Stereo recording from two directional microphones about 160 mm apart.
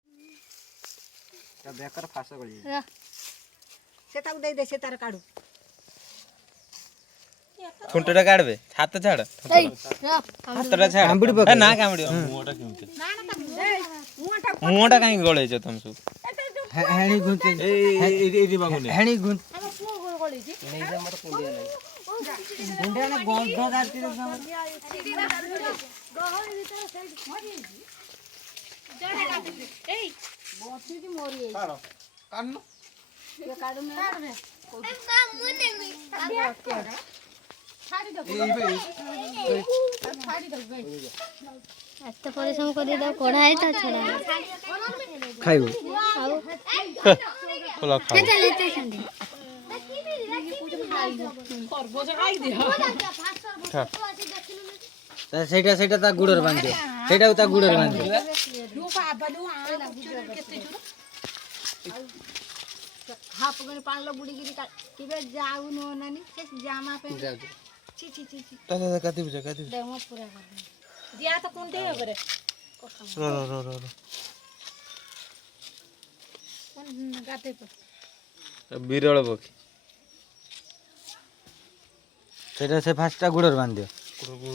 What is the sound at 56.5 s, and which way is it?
Speech, 60° right (ahead or behind).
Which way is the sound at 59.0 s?
70° right (ahead or behind).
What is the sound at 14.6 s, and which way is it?
Speech, 5° right (ahead or behind).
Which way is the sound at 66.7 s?
20° left (ahead or behind).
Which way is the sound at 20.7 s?
70° right (ahead or behind).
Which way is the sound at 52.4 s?
65° right (ahead or behind).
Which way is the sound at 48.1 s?
70° right (ahead or behind).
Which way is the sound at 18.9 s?
Centre (ahead or behind).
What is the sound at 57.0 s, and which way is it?
Speech, 30° left (ahead or behind).